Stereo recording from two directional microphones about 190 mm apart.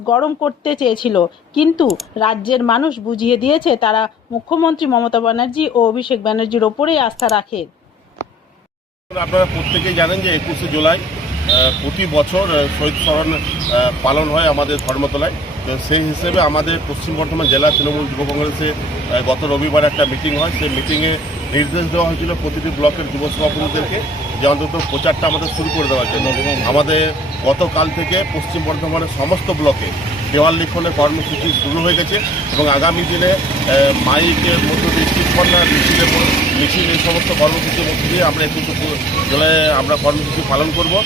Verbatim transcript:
গরম করতে চেয়েছিল, কিন্তু রাজ্যের মানুষ বুঝিয়ে দিয়েছে তারা মুখ্যমন্ত্রী মমতা ব্যানার্জি ও অভিষেক ব্যানার্জির ওপরেই আস্থা রাখে। আপনারা প্রত্যেকেই জানেন যে একুশে জুলাই প্রতি বছর শহীদ স্মরণ পালন হয় আমাদের ধর্মতলায়। তো সেই হিসেবে আমাদের পশ্চিম বর্ধমান জেলা তৃণমূল যুব কংগ্রেসে গত রবিবার একটা মিটিং হয়। সেই মিটিংয়ে নির্দেশ দেওয়া হয়েছিল প্রতিটি ব্লকের যুব সভাপতিদেরকে যে অন্তত প্রচারটা আমাদের শুরু করে দেওয়ার জন্য। আমাদের গতকাল থেকে পশ্চিম বর্ধমানের সমস্ত ব্লকে দেওয়াল লিখনের কর্মসূচি শুরু হয়ে গেছে এবং আগামী দিনে মাইকের মধ্য দিয়ে শিক্ষকরা মিছিলের মিছিল এই সমস্ত কর্মসূচির মধ্যে দিয়ে আমরা একুশে জুলাই আমরা কর্মসূচি পালন করব।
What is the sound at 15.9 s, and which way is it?
A woman's voice, 30° left (ahead or behind).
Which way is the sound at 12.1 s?
25° left (ahead or behind).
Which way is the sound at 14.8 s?
15° left (ahead or behind).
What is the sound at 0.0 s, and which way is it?
A woman's voice, 20° left (ahead or behind).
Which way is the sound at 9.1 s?
20° left (ahead or behind).